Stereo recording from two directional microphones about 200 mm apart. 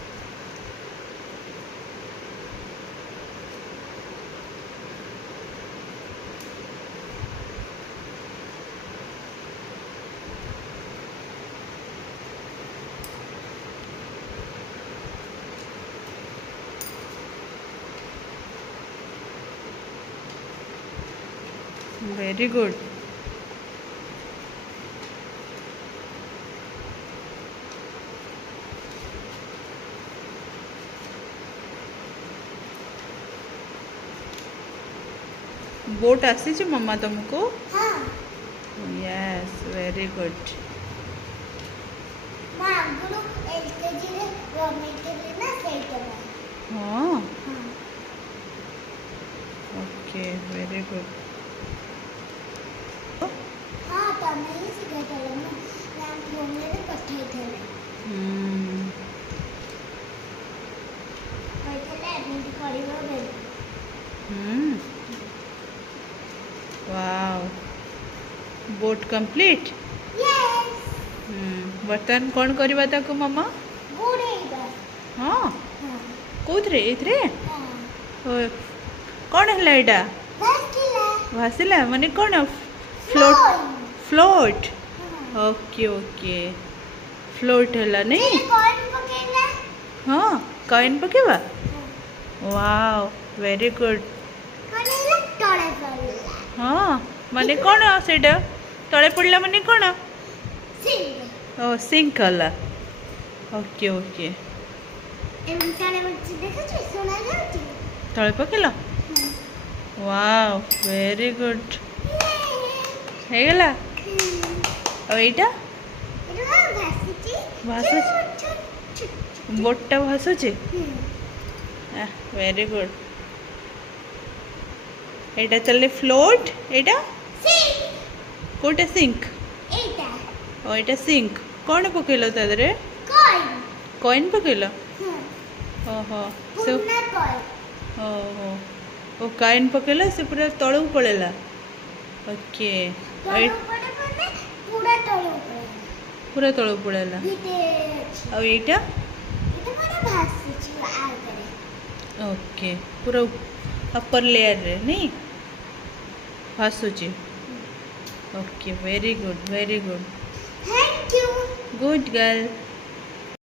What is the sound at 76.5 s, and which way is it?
Speech, 20° right (ahead or behind).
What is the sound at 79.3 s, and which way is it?
A woman's voice, 15° right (ahead or behind).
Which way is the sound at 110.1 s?
5° right (ahead or behind).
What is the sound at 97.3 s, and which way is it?
A woman's voice, 5° right (ahead or behind).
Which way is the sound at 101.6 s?
10° right (ahead or behind).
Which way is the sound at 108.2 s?
5° right (ahead or behind).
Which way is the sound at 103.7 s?
5° right (ahead or behind).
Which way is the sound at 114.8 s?
15° right (ahead or behind).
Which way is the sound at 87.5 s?
20° right (ahead or behind).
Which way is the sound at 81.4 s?
15° right (ahead or behind).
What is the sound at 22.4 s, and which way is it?
Speech, 10° right (ahead or behind).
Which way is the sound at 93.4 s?
5° right (ahead or behind).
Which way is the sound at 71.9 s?
20° right (ahead or behind).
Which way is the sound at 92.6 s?
5° right (ahead or behind).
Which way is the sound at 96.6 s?
10° right (ahead or behind).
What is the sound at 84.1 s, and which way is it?
Speech, 25° right (ahead or behind).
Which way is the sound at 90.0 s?
15° right (ahead or behind).